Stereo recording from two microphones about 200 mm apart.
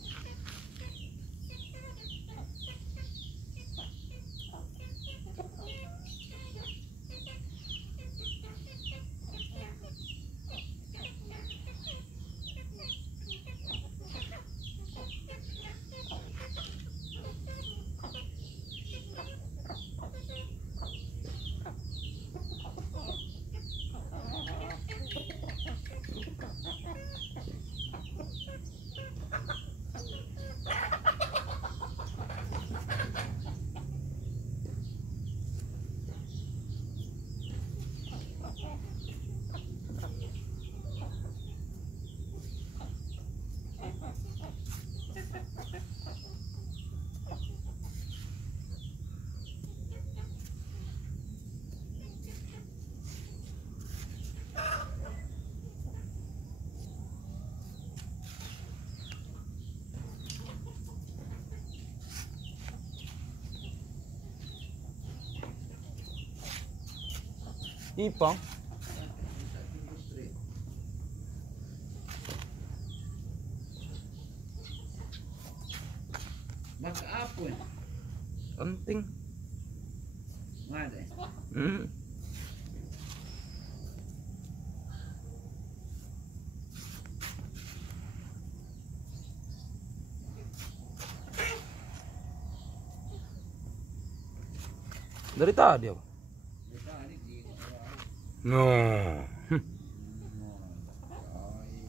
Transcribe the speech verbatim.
Ipong. Mag-apon. Konting. Mare. Hmm. Dari tadi apa? No.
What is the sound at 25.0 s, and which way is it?
Chicken, 50° left (ahead or behind).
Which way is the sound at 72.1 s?
25° right (ahead or behind).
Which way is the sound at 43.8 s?
35° left (ahead or behind).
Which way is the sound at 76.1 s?
25° right (ahead or behind).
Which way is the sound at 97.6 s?
15° right (ahead or behind).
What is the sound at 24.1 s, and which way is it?
Fowl, 40° left (ahead or behind).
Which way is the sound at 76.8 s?
50° right (ahead or behind).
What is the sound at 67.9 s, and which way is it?
Speech, 25° right (ahead or behind).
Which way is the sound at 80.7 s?
50° right (ahead or behind).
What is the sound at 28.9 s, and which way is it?
Chicken, 35° left (ahead or behind).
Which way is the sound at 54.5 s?
30° left (ahead or behind).